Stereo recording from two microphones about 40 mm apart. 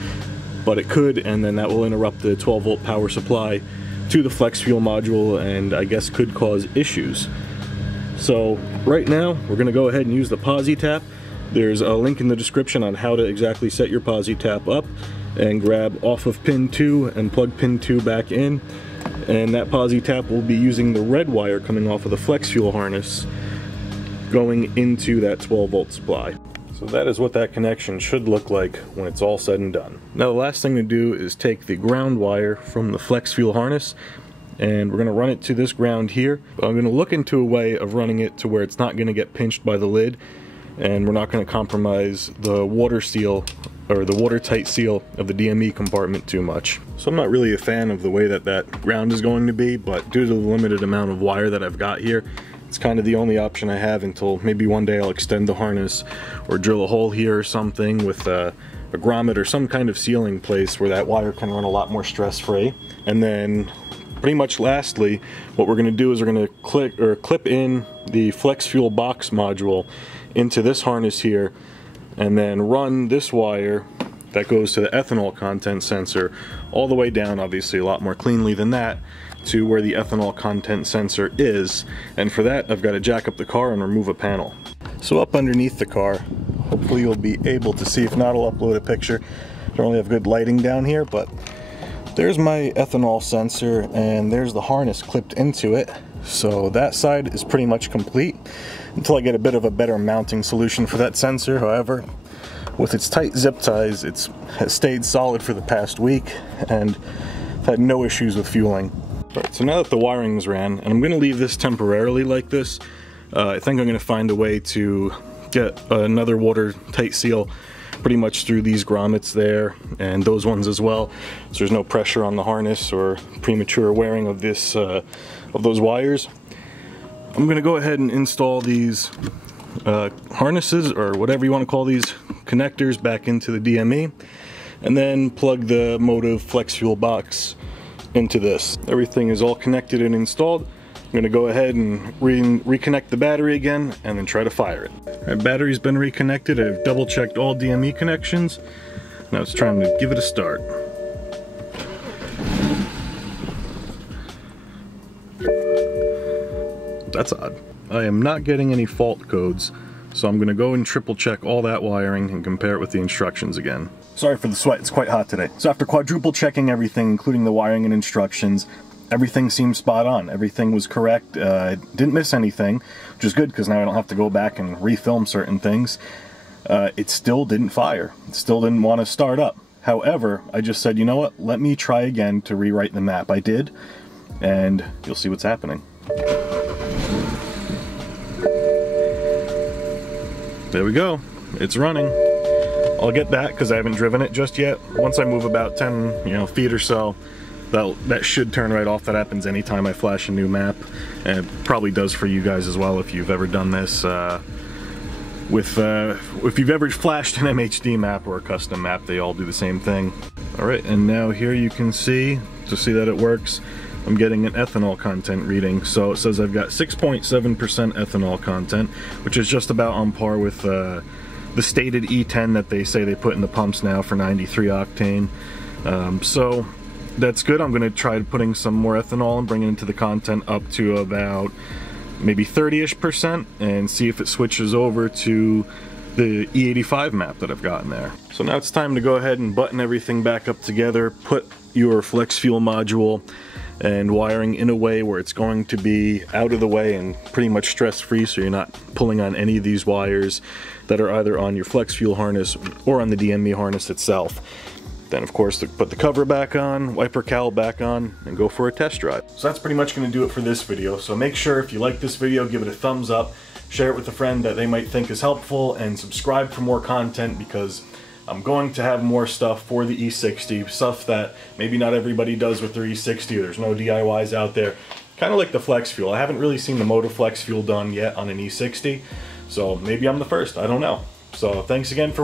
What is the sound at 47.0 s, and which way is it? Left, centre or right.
Speech, right.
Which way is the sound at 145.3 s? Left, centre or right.
Centre.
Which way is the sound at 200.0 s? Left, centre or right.
Centre.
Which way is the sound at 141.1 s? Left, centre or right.
Right.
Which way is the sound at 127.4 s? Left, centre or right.
Right.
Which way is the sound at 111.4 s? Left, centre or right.
Centre.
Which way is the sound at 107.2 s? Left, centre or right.
Centre.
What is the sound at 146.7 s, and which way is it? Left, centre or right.
Speech, centre.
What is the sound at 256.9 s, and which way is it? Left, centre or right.
Speech, centre.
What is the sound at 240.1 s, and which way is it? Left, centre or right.
Speech, right.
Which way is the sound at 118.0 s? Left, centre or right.
Centre.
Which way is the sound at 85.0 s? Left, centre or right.
Centre.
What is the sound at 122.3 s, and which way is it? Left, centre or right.
Speech, right.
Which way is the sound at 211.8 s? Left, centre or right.
Right.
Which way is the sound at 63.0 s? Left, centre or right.
Centre.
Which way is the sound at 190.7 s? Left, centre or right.
Centre.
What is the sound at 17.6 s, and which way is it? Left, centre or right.
Speech, centre.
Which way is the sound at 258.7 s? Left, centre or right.
Right.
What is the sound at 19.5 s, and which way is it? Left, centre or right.
Speech, centre.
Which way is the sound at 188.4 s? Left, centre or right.
Right.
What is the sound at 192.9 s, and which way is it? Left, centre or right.
Speech, right.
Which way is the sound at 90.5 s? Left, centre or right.
Centre.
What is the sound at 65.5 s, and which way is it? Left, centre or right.
Speech, right.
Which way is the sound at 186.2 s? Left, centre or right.
Right.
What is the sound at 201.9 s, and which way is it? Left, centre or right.
Speech, right.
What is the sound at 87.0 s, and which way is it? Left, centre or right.
Speech, right.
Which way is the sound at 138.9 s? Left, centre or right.
Right.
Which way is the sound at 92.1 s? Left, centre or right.
Centre.